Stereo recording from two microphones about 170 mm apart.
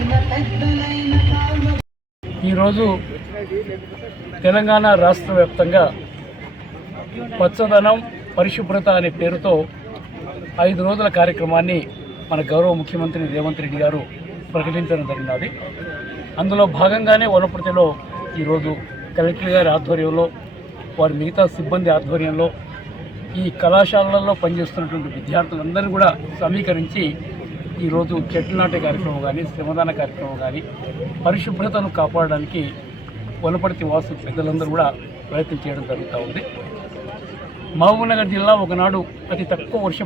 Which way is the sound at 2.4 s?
30° left (ahead or behind).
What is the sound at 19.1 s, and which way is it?
Speech, 30° left (ahead or behind).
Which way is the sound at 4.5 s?
25° left (ahead or behind).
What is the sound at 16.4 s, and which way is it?
Speech, 30° left (ahead or behind).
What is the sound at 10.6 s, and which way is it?
Speech, 30° left (ahead or behind).